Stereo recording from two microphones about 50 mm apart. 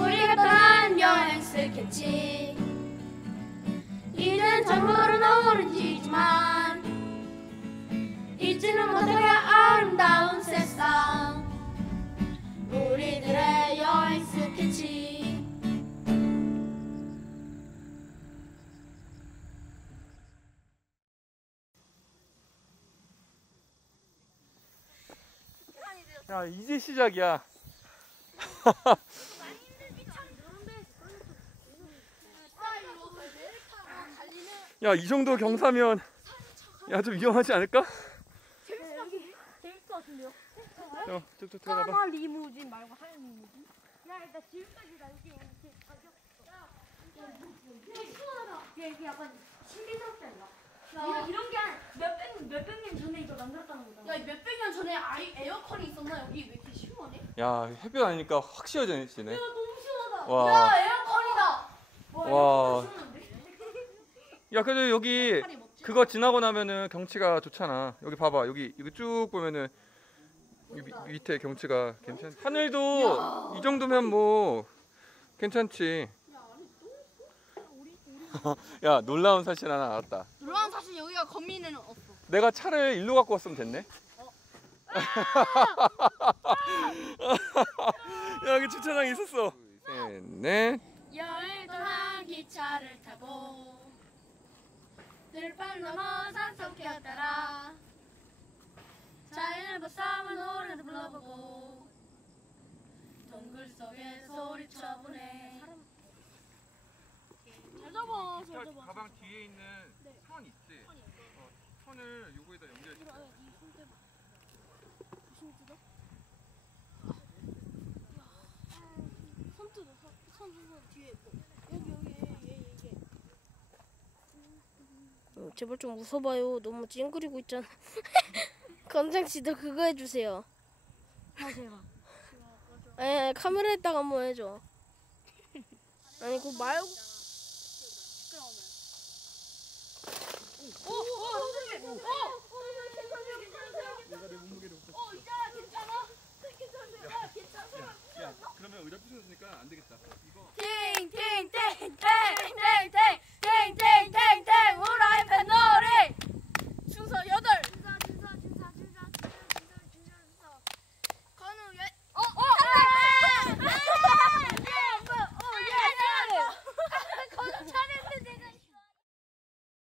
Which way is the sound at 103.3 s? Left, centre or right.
Centre.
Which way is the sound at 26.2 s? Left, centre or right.
Left.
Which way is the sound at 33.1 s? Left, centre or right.
Right.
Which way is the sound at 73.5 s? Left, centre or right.
Centre.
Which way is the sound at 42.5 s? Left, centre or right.
Left.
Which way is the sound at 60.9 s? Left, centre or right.
Centre.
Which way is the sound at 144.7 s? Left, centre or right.
Right.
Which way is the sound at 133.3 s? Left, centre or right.
Centre.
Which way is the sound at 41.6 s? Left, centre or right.
Left.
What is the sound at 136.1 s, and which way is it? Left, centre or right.
Speech, centre.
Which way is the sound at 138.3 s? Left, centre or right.
Centre.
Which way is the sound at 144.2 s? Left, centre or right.
Right.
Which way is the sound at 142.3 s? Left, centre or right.
Right.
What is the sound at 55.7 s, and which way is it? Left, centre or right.
Speech, centre.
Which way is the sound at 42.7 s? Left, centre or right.
Left.